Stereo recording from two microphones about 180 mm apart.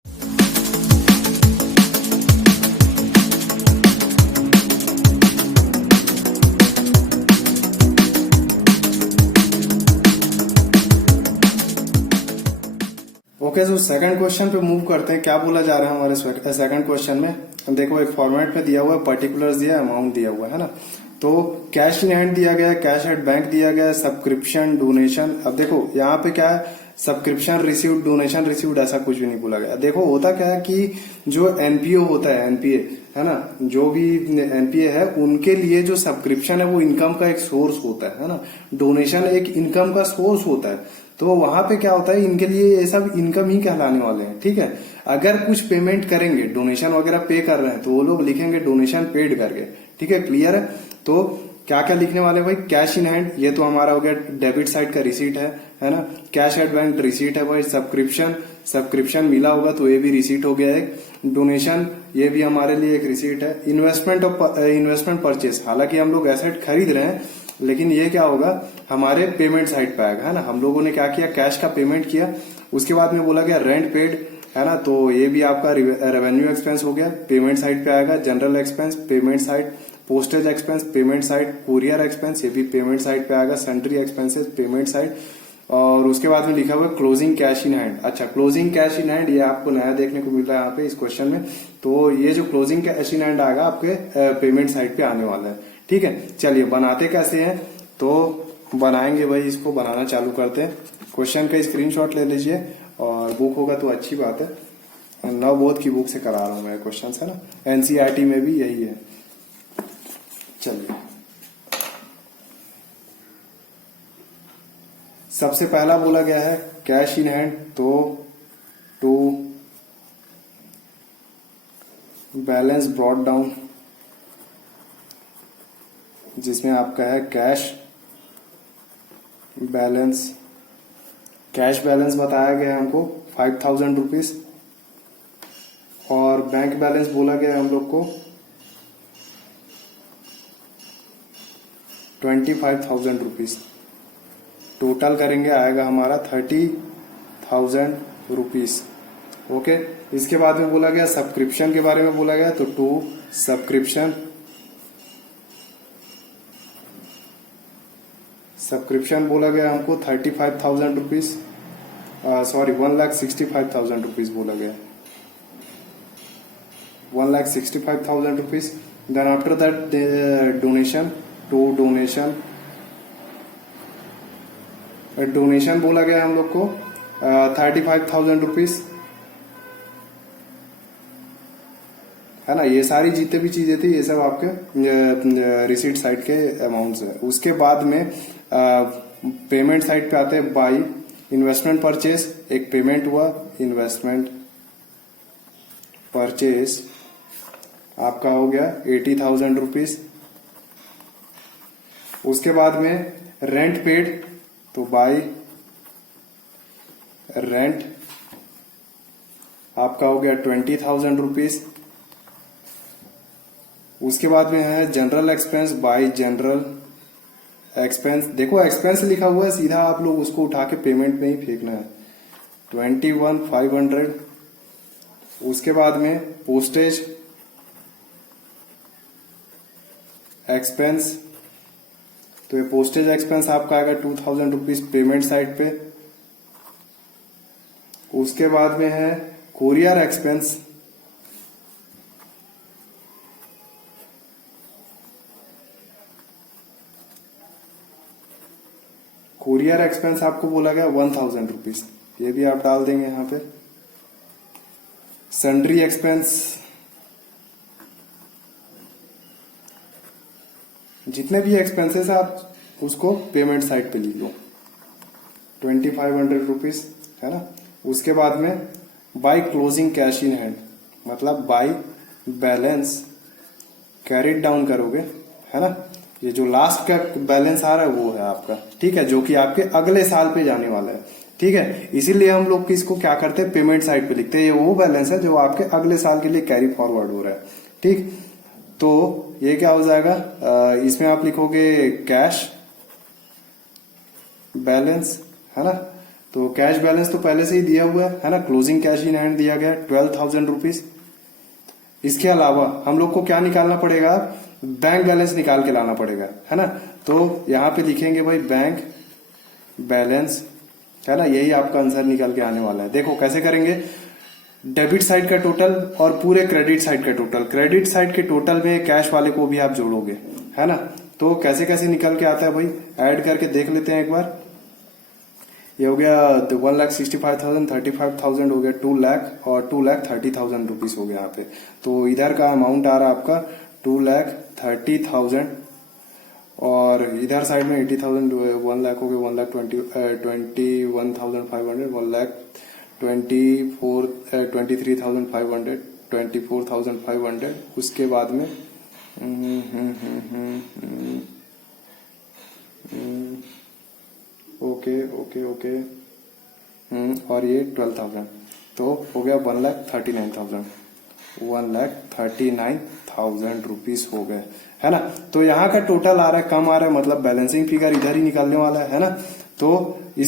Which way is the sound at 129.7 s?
50° left (ahead or behind).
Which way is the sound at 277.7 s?
40° left (ahead or behind).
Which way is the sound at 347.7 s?
55° left (ahead or behind).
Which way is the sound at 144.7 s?
50° left (ahead or behind).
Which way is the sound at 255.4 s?
55° left (ahead or behind).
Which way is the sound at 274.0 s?
45° left (ahead or behind).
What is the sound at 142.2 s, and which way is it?
Speech, 55° left (ahead or behind).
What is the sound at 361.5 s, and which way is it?
Speech, 50° left (ahead or behind).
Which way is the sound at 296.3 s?
55° left (ahead or behind).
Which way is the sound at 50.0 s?
50° left (ahead or behind).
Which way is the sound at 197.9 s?
55° left (ahead or behind).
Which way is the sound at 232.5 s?
55° left (ahead or behind).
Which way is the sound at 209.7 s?
55° left (ahead or behind).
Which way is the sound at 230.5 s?
50° left (ahead or behind).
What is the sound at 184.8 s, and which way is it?
Speech, 55° left (ahead or behind).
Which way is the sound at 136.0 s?
55° left (ahead or behind).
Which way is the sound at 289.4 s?
50° left (ahead or behind).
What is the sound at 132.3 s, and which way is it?
Speech, 55° left (ahead or behind).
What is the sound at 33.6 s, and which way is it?
Speech, 60° left (ahead or behind).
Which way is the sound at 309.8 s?
45° left (ahead or behind).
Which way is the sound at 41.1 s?
55° left (ahead or behind).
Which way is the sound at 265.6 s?
50° left (ahead or behind).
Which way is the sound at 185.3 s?
50° left (ahead or behind).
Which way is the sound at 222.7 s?
45° left (ahead or behind).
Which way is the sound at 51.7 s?
50° left (ahead or behind).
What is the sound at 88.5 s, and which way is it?
Speech, 60° left (ahead or behind).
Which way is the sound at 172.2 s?
55° left (ahead or behind).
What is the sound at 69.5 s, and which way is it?
A man's voice, 50° left (ahead or behind).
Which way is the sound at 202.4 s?
55° left (ahead or behind).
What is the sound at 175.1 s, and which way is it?
Speech, 55° left (ahead or behind).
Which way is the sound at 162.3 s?
60° left (ahead or behind).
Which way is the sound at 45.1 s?
50° left (ahead or behind).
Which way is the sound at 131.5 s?
40° left (ahead or behind).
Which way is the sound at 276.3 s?
45° left (ahead or behind).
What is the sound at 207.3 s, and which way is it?
A man's voice, 45° left (ahead or behind).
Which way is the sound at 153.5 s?
55° left (ahead or behind).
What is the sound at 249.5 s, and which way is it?
Speech, 50° left (ahead or behind).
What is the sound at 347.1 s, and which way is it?
Speech, 50° left (ahead or behind).